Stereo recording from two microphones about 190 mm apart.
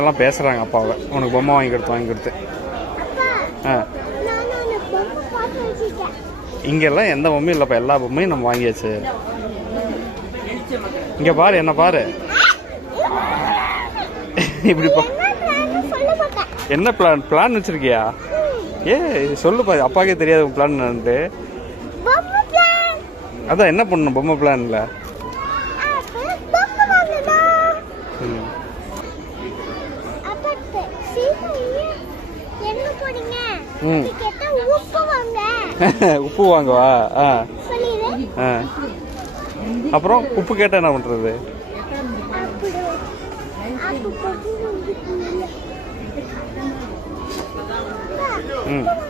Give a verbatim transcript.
எல்லாம் பேசுகிறாங்க அப்பாவை, உனக்கு பொம்மை வாங்கி கொடுத்து வாங்கி கொடுத்து. ஆ இங்கெல்லாம் எந்த பொம்மையும் இல்லைப்பா, எல்லா பொம்மையும் நம்ம வாங்கியாச்சு. இங்கே பாரு, என்ன பாரு, இப்படிப்பா என்ன பிளான் பிளான் வச்சிருக்கியா? ஏ சொல்லுப்பா, அப்பாக்கே தெரியாது உன் பிளான் என்னன்ட்டு. அதான் என்ன பண்ணணும் பொம்மை பிளான்ல? உப்பு வாங்கவா? அப்புறம் உப்பு கேட்டா என்ன பண்றது? ம்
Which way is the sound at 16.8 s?
35° left (ahead or behind).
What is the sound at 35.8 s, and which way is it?
Speech, 30° left (ahead or behind).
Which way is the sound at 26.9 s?
15° left (ahead or behind).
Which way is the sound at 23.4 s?
45° left (ahead or behind).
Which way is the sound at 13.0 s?
15° left (ahead or behind).